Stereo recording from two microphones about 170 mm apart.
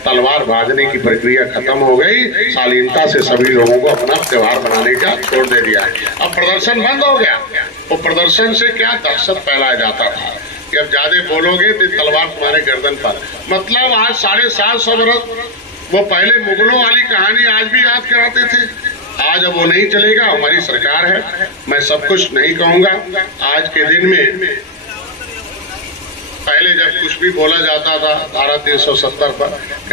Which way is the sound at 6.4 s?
65° left (ahead or behind).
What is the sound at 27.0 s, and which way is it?
A man's voice, 65° left (ahead or behind).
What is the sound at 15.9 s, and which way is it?
A man's voice, 65° left (ahead or behind).